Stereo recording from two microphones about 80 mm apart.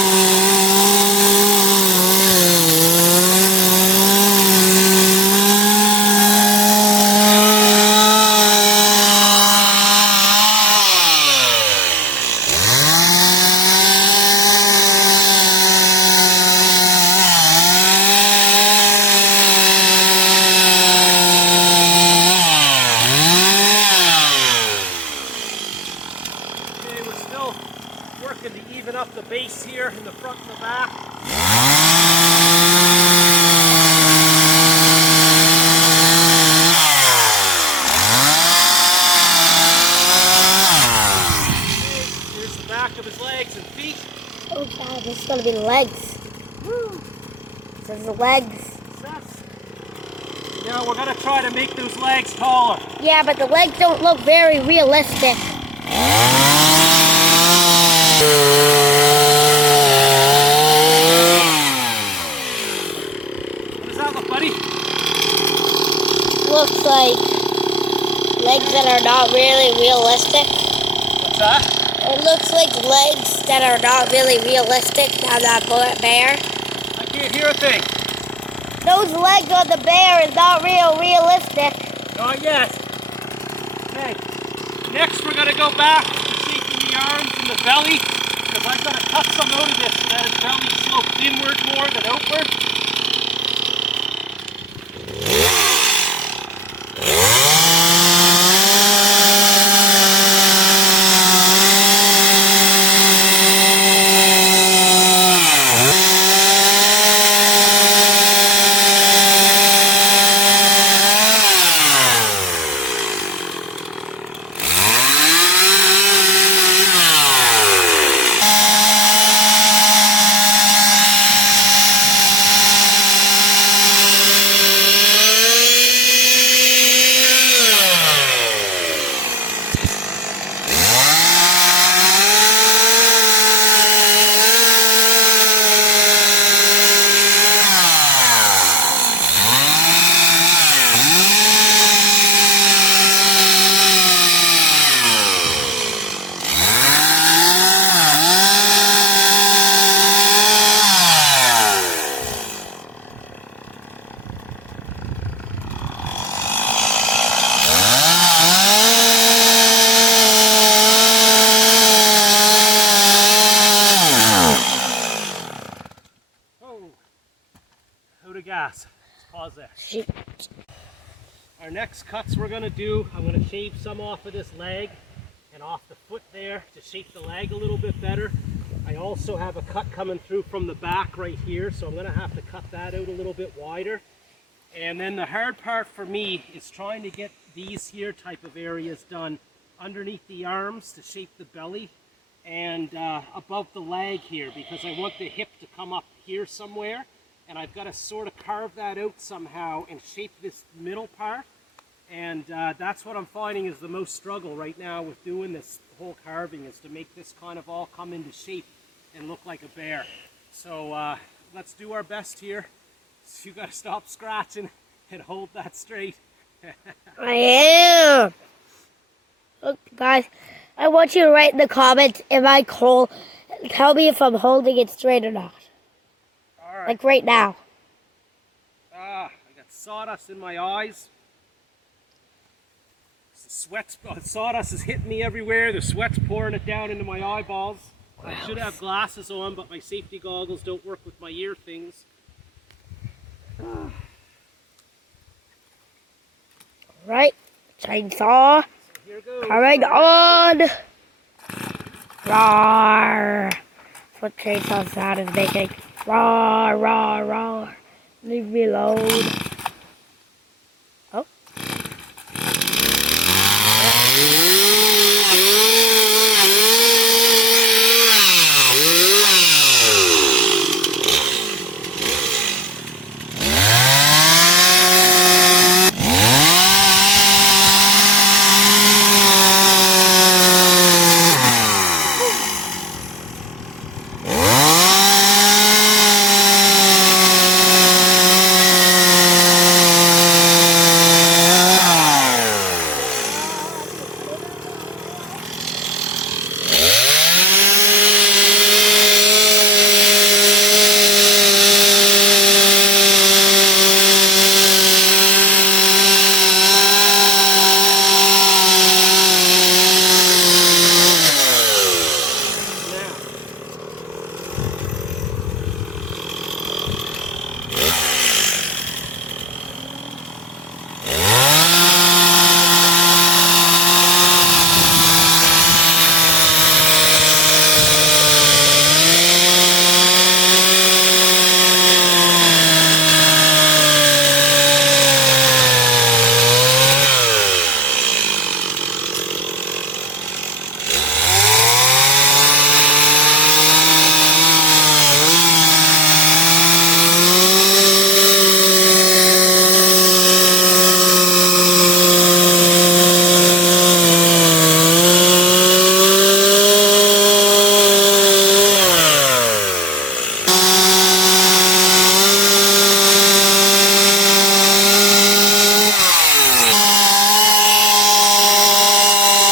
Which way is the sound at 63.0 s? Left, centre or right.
Centre.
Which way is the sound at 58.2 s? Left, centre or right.
Centre.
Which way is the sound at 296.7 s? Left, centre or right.
Centre.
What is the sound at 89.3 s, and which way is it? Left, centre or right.
Speech, centre.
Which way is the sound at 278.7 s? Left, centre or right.
Centre.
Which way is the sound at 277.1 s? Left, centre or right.
Centre.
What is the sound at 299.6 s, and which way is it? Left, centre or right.
Wood, right.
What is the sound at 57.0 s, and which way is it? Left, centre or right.
Wood, centre.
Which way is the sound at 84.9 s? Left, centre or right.
Centre.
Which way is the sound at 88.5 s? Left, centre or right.
Centre.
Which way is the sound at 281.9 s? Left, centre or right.
Centre.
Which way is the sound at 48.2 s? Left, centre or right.
Right.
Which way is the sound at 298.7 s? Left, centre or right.
Centre.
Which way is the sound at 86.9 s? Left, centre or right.
Centre.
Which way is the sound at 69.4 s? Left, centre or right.
Centre.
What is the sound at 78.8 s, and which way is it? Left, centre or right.
Speech, right.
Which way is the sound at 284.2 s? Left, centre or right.
Centre.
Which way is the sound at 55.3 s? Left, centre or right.
Centre.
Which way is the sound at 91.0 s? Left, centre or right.
Centre.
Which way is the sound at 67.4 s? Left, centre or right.
Left.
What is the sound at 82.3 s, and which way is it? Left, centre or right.
Speech, left.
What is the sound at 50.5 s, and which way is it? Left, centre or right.
Speech, centre.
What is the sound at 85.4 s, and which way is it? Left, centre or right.
Speech, centre.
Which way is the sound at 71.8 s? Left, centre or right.
Left.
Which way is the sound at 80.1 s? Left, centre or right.
Right.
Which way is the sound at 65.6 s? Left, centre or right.
Left.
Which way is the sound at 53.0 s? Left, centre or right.
Right.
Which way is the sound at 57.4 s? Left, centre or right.
Centre.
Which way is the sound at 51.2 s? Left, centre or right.
Right.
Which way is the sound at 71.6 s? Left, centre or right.
Left.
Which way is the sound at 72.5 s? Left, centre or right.
Centre.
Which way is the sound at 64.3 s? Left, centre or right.
Centre.